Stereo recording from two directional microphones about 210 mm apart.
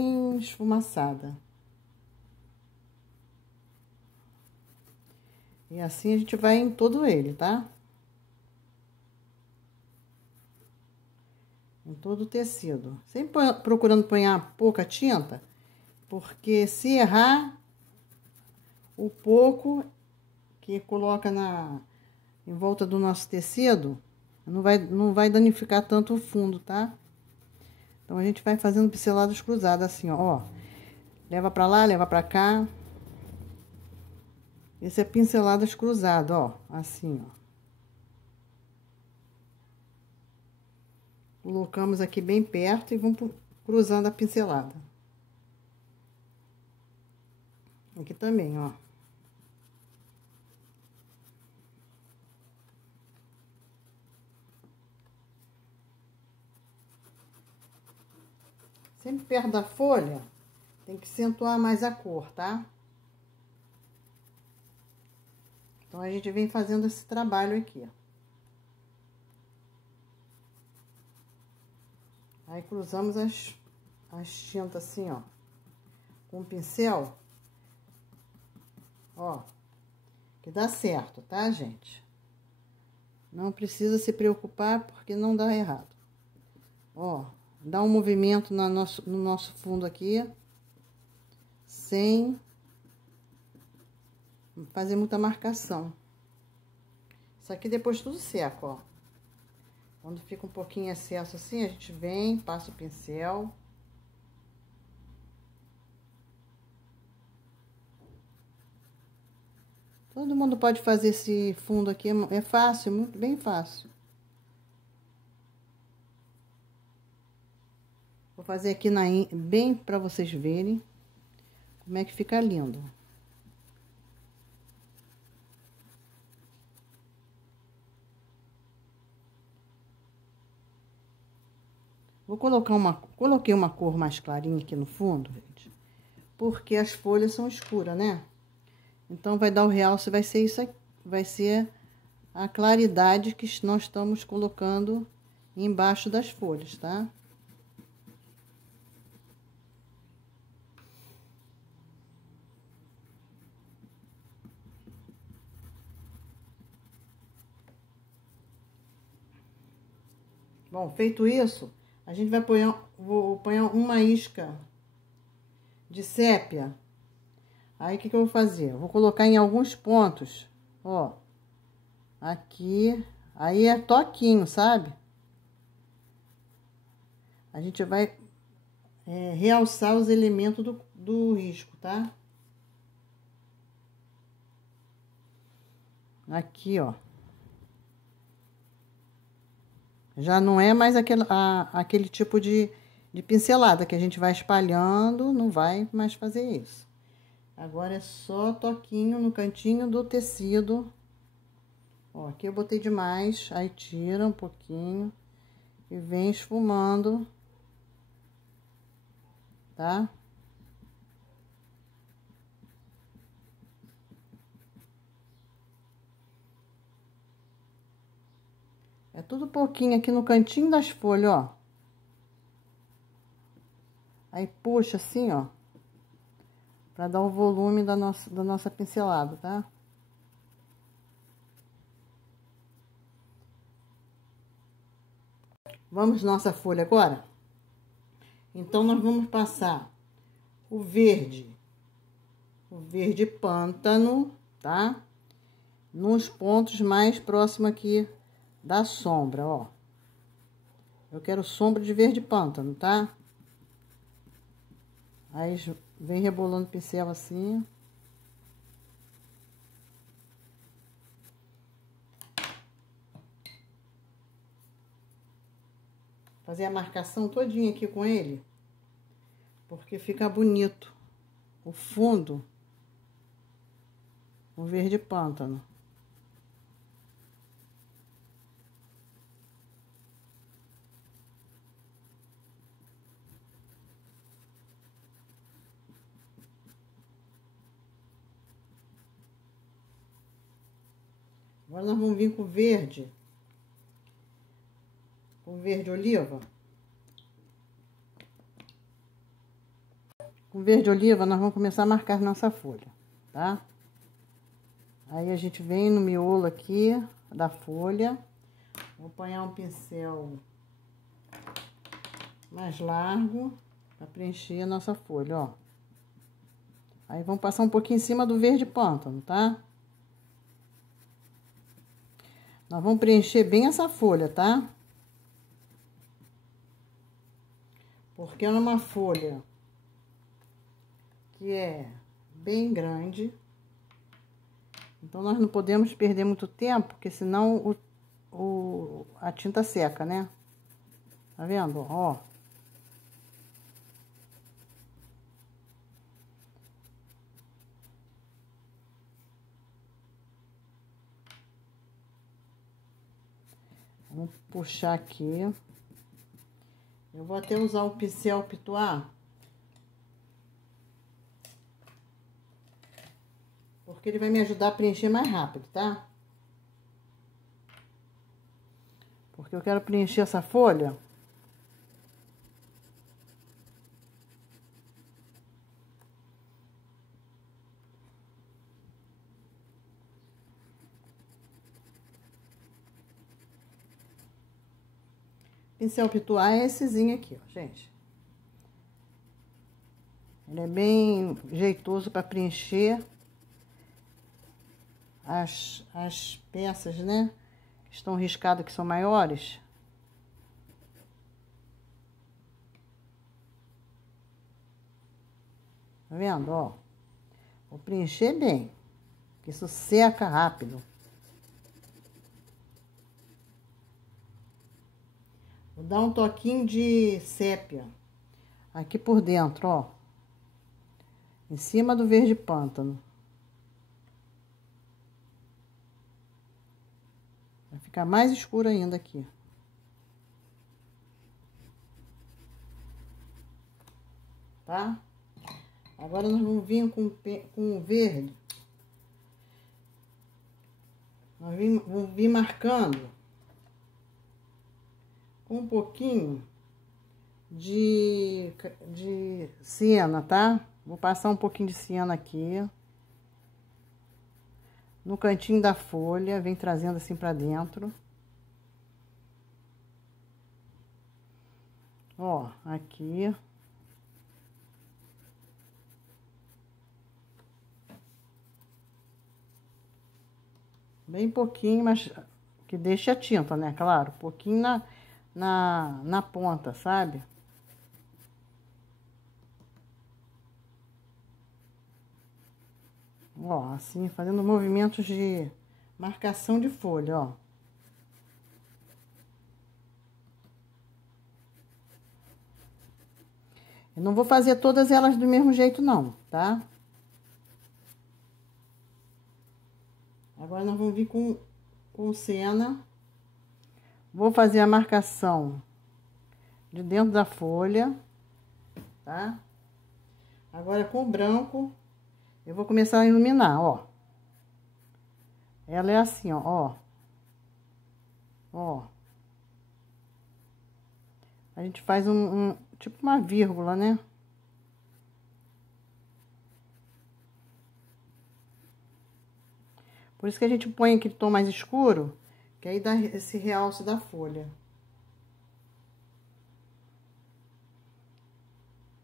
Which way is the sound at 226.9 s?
15° left (ahead or behind).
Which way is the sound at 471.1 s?
30° left (ahead or behind).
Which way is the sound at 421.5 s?
25° left (ahead or behind).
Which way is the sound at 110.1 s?
25° right (ahead or behind).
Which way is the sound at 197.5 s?
40° left (ahead or behind).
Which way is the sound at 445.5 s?
35° left (ahead or behind).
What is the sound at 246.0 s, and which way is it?
Speech, 25° left (ahead or behind).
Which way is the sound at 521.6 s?
10° left (ahead or behind).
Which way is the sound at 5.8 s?
30° left (ahead or behind).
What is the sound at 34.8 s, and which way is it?
Speech, 35° left (ahead or behind).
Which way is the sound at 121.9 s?
30° right (ahead or behind).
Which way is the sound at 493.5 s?
20° left (ahead or behind).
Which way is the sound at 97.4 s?
Centre (ahead or behind).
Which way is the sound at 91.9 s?
15° right (ahead or behind).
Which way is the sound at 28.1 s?
30° left (ahead or behind).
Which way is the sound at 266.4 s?
30° left (ahead or behind).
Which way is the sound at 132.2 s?
30° right (ahead or behind).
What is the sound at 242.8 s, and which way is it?
Speech, 35° left (ahead or behind).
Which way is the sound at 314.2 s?
30° left (ahead or behind).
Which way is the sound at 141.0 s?
40° right (ahead or behind).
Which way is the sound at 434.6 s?
10° left (ahead or behind).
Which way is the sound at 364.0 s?
25° left (ahead or behind).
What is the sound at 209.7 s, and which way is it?
Speech, 20° left (ahead or behind).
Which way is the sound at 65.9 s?
Centre (ahead or behind).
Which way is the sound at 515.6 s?
5° left (ahead or behind).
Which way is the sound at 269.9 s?
30° left (ahead or behind).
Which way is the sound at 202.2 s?
25° left (ahead or behind).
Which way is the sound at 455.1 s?
5° left (ahead or behind).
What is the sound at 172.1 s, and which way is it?
A woman's voice, 20° left (ahead or behind).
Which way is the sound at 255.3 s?
20° left (ahead or behind).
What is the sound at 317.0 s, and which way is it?
Speech, 20° left (ahead or behind).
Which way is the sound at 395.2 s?
15° left (ahead or behind).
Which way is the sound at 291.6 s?
30° left (ahead or behind).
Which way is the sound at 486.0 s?
35° left (ahead or behind).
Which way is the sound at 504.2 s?
10° left (ahead or behind).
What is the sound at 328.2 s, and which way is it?
Speech, 25° left (ahead or behind).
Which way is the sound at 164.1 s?
40° left (ahead or behind).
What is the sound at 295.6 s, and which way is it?
Speech, 35° left (ahead or behind).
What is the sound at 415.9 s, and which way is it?
Speech, 40° left (ahead or behind).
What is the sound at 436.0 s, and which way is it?
Speech, 25° left (ahead or behind).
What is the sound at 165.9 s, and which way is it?
A woman's voice, 35° left (ahead or behind).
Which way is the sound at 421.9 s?
25° left (ahead or behind).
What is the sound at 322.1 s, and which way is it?
Speech, 25° left (ahead or behind).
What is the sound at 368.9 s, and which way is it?
Speech, 15° left (ahead or behind).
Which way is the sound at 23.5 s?
35° left (ahead or behind).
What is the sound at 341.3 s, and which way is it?
Speech, 10° left (ahead or behind).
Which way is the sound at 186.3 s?
30° left (ahead or behind).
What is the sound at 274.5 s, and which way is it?
Speech, 30° left (ahead or behind).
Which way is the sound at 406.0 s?
10° left (ahead or behind).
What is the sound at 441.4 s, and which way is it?
Speech, 30° left (ahead or behind).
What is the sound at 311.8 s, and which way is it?
Dishes, 35° left (ahead or behind).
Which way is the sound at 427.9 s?
25° left (ahead or behind).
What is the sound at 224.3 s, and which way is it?
Speech, 20° left (ahead or behind).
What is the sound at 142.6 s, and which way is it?
Speech, 25° right (ahead or behind).